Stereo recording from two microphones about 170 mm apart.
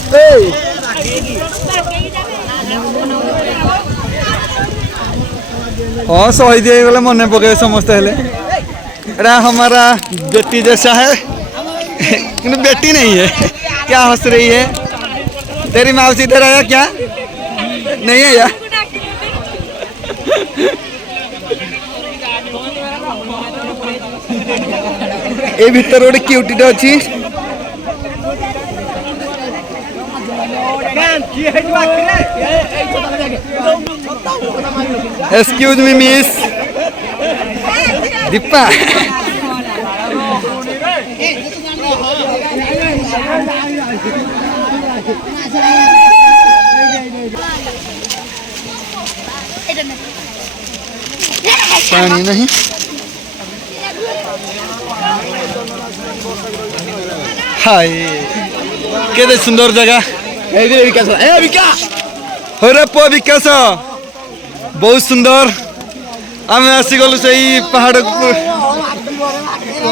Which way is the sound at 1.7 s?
45° right (ahead or behind).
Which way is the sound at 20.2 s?
Centre (ahead or behind).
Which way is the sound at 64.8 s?
10° left (ahead or behind).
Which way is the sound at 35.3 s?
Centre (ahead or behind).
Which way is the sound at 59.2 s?
Centre (ahead or behind).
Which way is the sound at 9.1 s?
Centre (ahead or behind).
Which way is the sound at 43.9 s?
70° right (ahead or behind).